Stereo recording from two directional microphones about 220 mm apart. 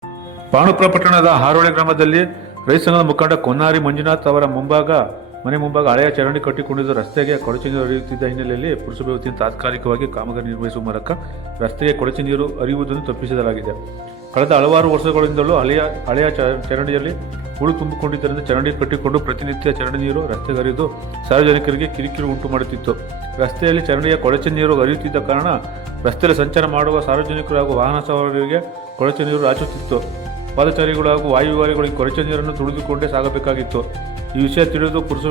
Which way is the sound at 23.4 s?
25° right (ahead or behind).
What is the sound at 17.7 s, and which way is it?
A man's voice, 25° right (ahead or behind).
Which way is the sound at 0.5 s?
35° right (ahead or behind).